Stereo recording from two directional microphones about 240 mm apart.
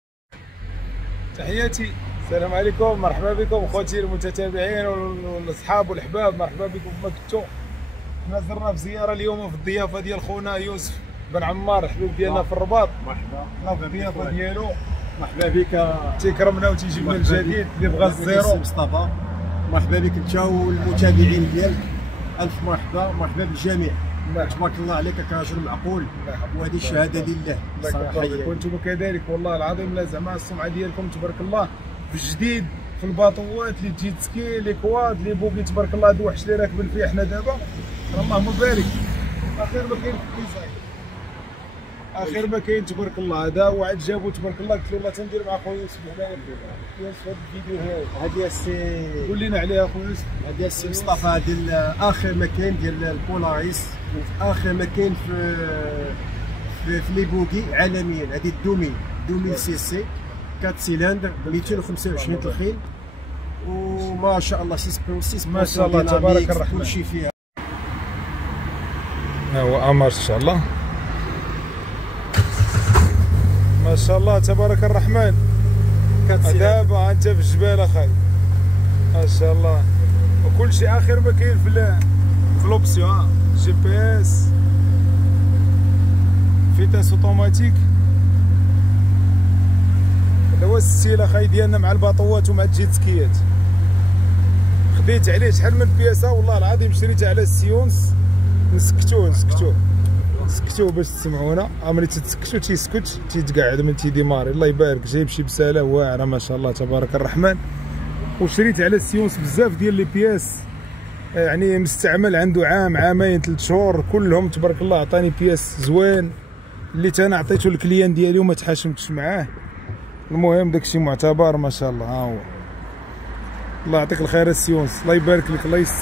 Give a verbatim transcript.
تحياتي، السلام عليكم، مرحبا بكم اخوتي المتتابعين والاصحاب والاحباب، مرحبا بكم في مكتو. حنا زرنا في زياره اليوم في الضيافه ديال خونا يوسف بن عمار الحبيب ديالنا في الرباط. مرحبا الله في الضيافه ديالو، مرحبا بك، تيكرمنا وتيجيب لنا الجديد اللي بغى الزيرو. مصطفى مرحبا بك انت والمتابعين ديالك، الف مرحبا، مرحبا بالجميع. تبارك الله عليك كراجل معقول، وهذه شهاده لله صراحه. وانتم كذلك والله العظيم، لا زعما السمعه ديالكم تبارك الله في الجديد، في الباطوات، لي جيت سكي، لي كواد، لي بوكي، تبارك الله. هاد وحش اللي راكبين فيه حنا دابا، اللهم بارك، اخر ما كاين في الديزاين، اخر ما كاين تبارك الله. هذا واحد جابو تبارك الله، قلت له والله تندير مع خويا يوسف هنايا يوسف هاد الفيديو هذا. هذه السي قول لنا عليها خويا يوسف. هذه السي مصطفى، هذه اخر ما كاين ديال البولاريس، اخر ما كاين في في, في لي بوكي عالميا. هذه الدومي دومي سي سي أربعة سيلندر مئتين وخمسة وعشرين الخيل، وما شاء الله ستة ستة ما شاء الله تبارك الرحمن، كلشي فيها. ها هو امر ان شاء الله، ما شاء الله تبارك الرحمن. دابا انت في الجبال اخاي، ما شاء الله، وكل شيء اخر ما كاين في في لوبسيون. جي بي اس، فيتاس اوتوماتيك. هذا هو الستيل اخاي ديالنا مع الباطوات ومع الجيت سكيات. خديت عليه شحال من بياسه والله العظيم، شريتها على السيونس. نسكتوه نسكتوه نسكتوه باش تسمعونا. ملي تتسكتو تيسكت تيتقعد من تيديماري. الله يبارك، جايب شي بساله واعره ما شاء الله تبارك الرحمن. وشريت على السيونس بزاف ديال لي بياس، يعني مستعمل عنده عام عامين ثلاث شهور كلهم تبارك الله. عطاني بياس زوين اللي انا عطيته للكليان ديالي وما تحاشمتش معاه. المهم داكشي معتبر ما شاء الله. ها هو، الله يعطيك الخير السيونس، الله يبارك لك، الله يستر.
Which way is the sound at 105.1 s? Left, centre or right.
Right.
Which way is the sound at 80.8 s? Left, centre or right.
Centre.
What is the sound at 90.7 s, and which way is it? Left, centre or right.
Speech, centre.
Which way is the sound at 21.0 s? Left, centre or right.
Centre.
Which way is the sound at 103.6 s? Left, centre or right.
Centre.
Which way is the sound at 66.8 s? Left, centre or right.
Left.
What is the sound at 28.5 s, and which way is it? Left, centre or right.
Speech, centre.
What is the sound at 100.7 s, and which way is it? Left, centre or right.
Speech, centre.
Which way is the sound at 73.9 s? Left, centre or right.
Centre.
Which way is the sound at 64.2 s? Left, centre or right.
Centre.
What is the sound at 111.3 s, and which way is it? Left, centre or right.
Speech, centre.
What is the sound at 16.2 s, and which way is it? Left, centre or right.
Speech, centre.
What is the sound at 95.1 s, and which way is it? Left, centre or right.
Speech, centre.